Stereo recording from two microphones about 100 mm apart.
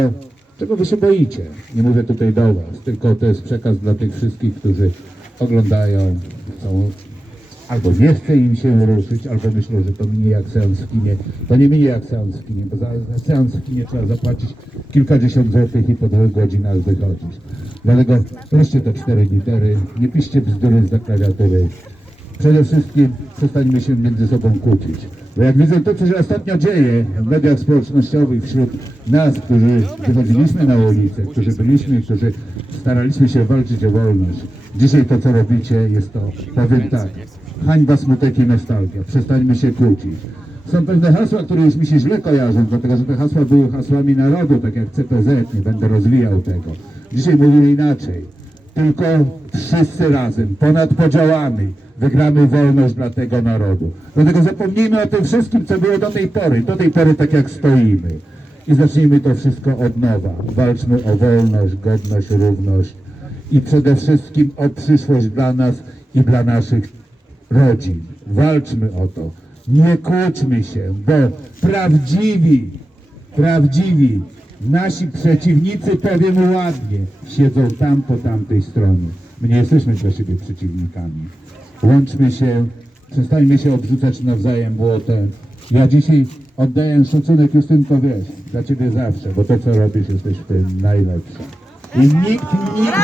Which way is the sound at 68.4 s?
25° left (ahead or behind).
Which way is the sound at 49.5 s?
30° left (ahead or behind).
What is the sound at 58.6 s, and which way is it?
A man's voice, 20° left (ahead or behind).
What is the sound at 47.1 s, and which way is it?
A man's voice, 30° left (ahead or behind).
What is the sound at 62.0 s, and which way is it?
A man's voice, 30° left (ahead or behind).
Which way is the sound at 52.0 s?
10° left (ahead or behind).